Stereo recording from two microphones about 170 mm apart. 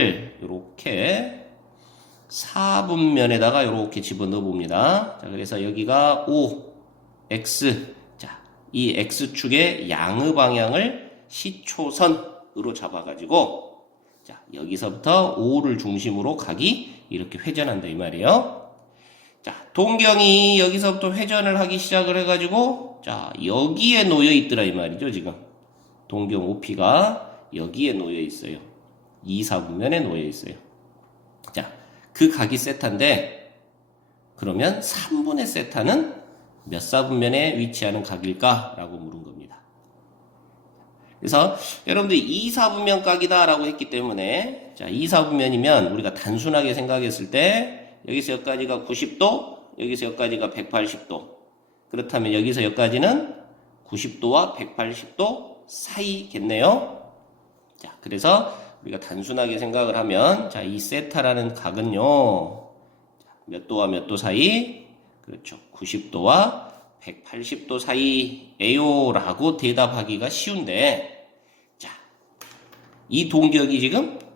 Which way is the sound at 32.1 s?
45° left (ahead or behind).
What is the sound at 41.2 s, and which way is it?
Speech, 45° left (ahead or behind).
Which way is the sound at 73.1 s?
45° left (ahead or behind).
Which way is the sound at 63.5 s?
45° left (ahead or behind).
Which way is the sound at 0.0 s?
45° left (ahead or behind).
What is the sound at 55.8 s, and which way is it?
A man's voice, 45° left (ahead or behind).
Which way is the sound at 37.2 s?
40° left (ahead or behind).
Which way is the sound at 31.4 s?
40° left (ahead or behind).